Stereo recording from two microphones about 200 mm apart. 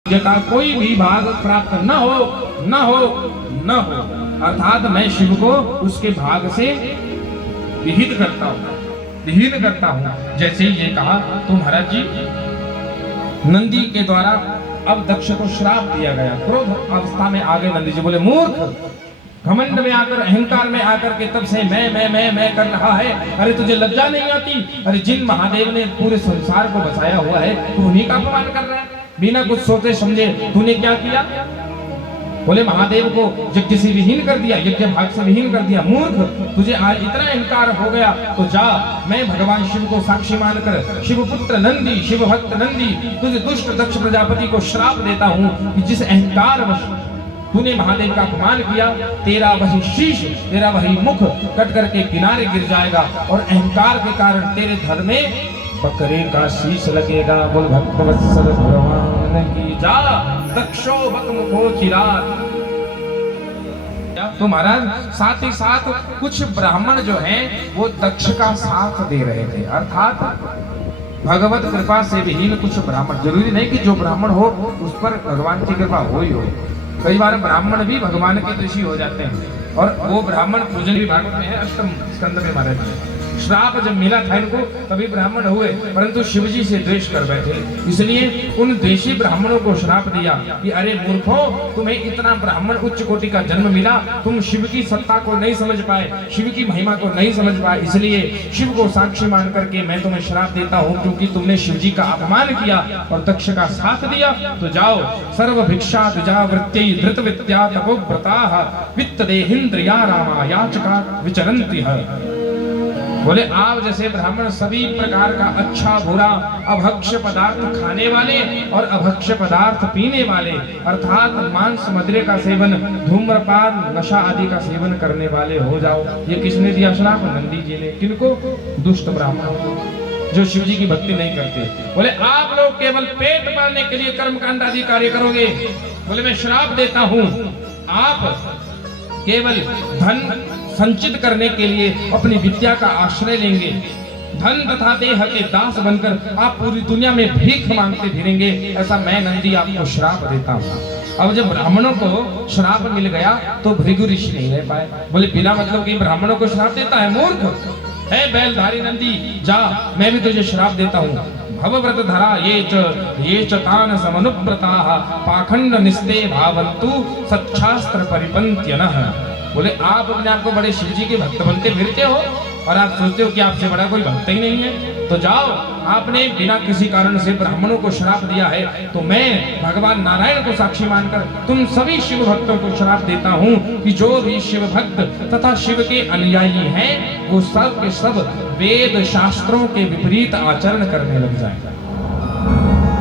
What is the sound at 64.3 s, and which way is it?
A man's voice, 25° right (ahead or behind).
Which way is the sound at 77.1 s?
15° right (ahead or behind).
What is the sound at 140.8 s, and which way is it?
A man's voice, 50° right (ahead or behind).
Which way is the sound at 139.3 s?
50° right (ahead or behind).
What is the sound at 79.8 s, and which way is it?
A man's voice, 25° right (ahead or behind).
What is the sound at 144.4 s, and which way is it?
A man's voice, 55° right (ahead or behind).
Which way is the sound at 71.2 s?
15° right (ahead or behind).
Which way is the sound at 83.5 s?
55° right (ahead or behind).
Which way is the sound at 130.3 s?
50° right (ahead or behind).